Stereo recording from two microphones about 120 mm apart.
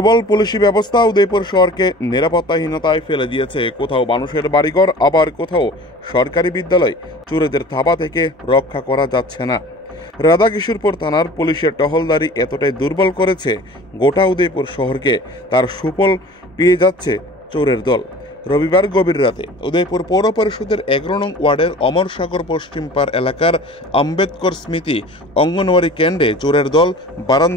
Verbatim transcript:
প্রবল পুলিশি ব্যবস্থা উদয়পুর শহরকে নিরাপত্তাহীনতায় ফেলে দিয়েছে। কোথাও মানুষের বাড়িঘর, আবার কোথাও সরকারি বিদ্যালয় চোরেদের থাবা থেকে রক্ষা করা যাচ্ছে না। রাধাকিশোরপুর থানার পুলিশের টহলদারি এতটাই দুর্বল করেছে গোটা উদয়পুর শহরকে, তার সুফল পেয়ে যাচ্ছে চোরের দল। রবিবার গভীর রাতে উদয়পুর পৌর পরিষদের এগারো নং ওয়ার্ডের অমরসাগর পশ্চিম পাড় এলাকার আম্বেদকর স্মৃতি অঙ্গনওয়াড়ি কেন্দ্রে চোরের দল বারান্দা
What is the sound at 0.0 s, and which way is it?
Speech, 35° left (ahead or behind).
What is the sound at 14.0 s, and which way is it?
Speech, 40° left (ahead or behind).